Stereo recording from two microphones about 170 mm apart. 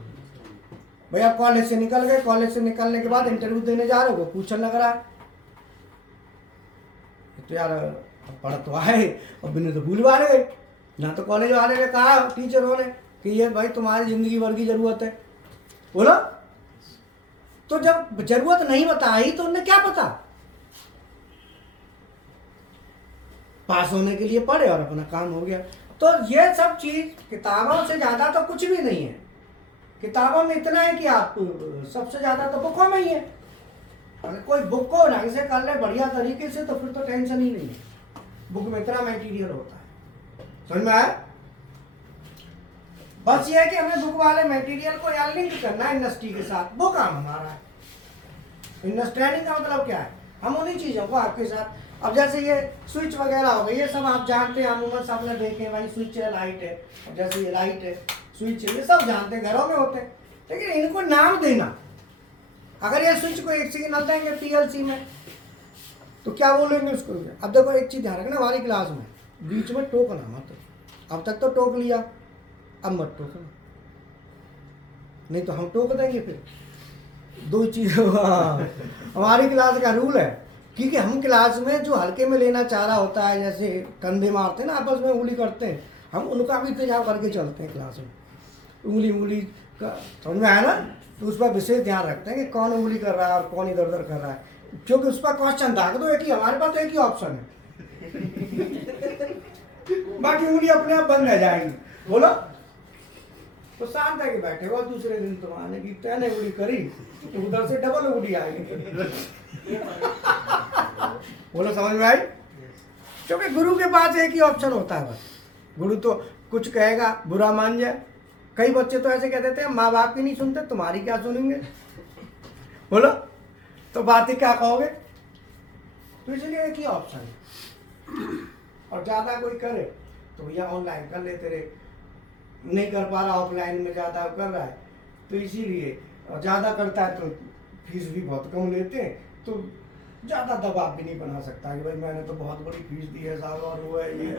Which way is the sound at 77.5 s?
20° right (ahead or behind).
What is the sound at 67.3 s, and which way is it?
A woman's voice, 30° right (ahead or behind).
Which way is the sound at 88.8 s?
25° right (ahead or behind).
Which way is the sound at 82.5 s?
25° right (ahead or behind).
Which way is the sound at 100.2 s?
40° right (ahead or behind).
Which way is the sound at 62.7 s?
25° right (ahead or behind).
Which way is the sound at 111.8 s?
20° right (ahead or behind).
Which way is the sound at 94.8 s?
30° right (ahead or behind).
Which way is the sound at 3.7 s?
25° right (ahead or behind).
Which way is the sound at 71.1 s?
30° right (ahead or behind).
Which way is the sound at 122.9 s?
5° right (ahead or behind).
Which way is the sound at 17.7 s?
30° right (ahead or behind).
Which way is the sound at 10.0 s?
30° right (ahead or behind).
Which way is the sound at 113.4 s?
5° right (ahead or behind).